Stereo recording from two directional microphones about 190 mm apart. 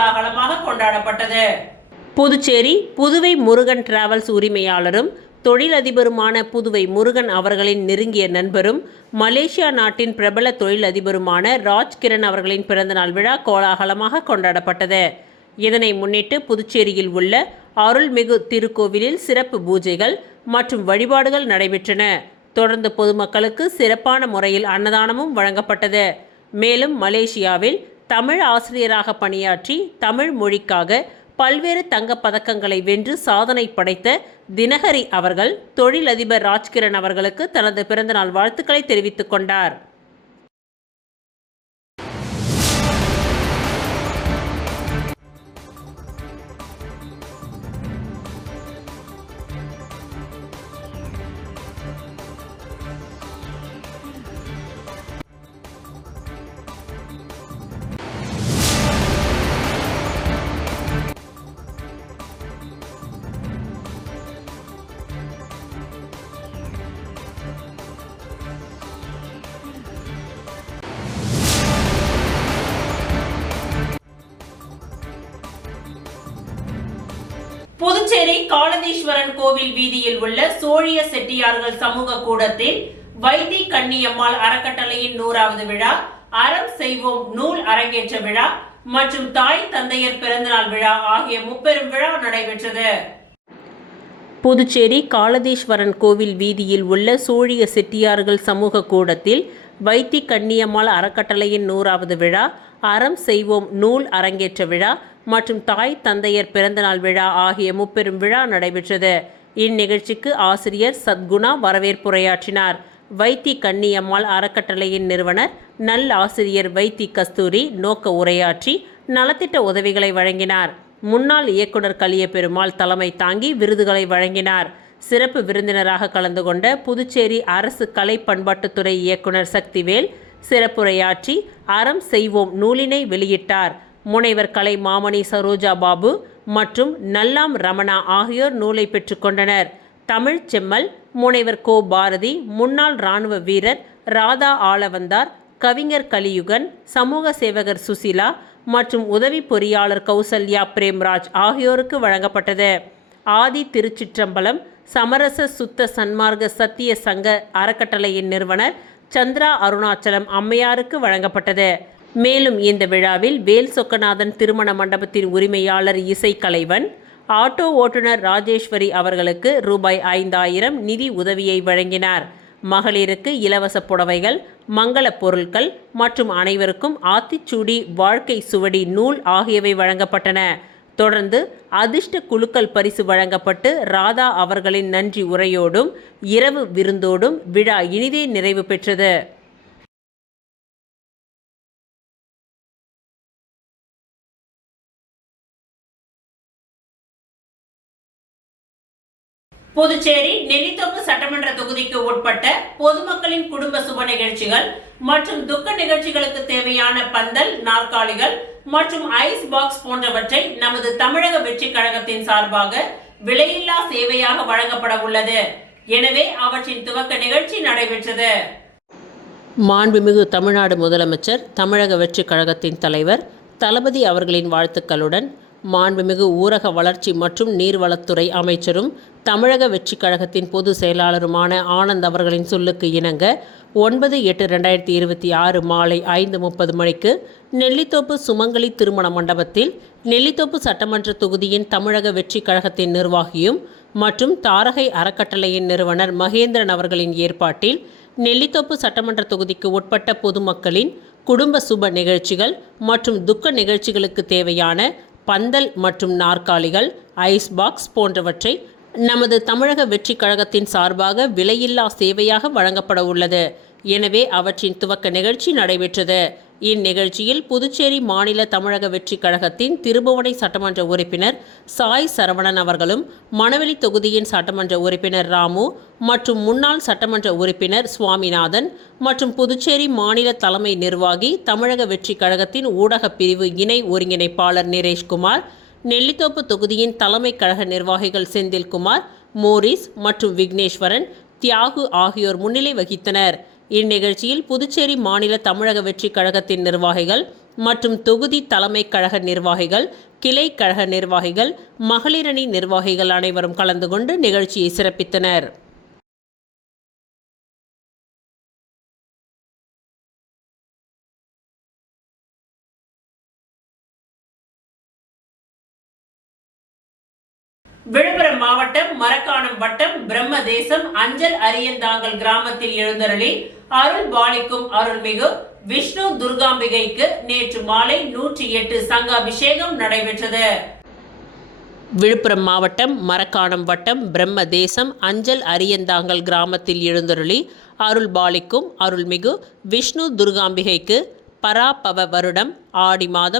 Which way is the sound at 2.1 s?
25° left (ahead or behind).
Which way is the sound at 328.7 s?
10° right (ahead or behind).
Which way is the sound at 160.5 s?
25° left (ahead or behind).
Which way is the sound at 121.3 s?
25° left (ahead or behind).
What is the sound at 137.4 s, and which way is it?
Speech, 25° left (ahead or behind).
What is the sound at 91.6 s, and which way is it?
A woman's voice, 10° right (ahead or behind).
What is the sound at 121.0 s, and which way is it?
Speech, 15° left (ahead or behind).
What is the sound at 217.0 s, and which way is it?
Speech, 10° right (ahead or behind).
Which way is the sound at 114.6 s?
25° left (ahead or behind).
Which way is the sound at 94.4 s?
20° left (ahead or behind).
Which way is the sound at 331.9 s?
35° left (ahead or behind).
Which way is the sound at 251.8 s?
35° left (ahead or behind).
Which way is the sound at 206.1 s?
10° right (ahead or behind).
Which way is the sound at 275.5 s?
30° left (ahead or behind).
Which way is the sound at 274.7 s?
35° left (ahead or behind).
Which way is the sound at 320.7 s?
5° right (ahead or behind).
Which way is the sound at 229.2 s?
35° left (ahead or behind).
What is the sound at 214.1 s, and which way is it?
Speech, 5° right (ahead or behind).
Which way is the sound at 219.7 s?
35° left (ahead or behind).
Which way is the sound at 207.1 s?
10° right (ahead or behind).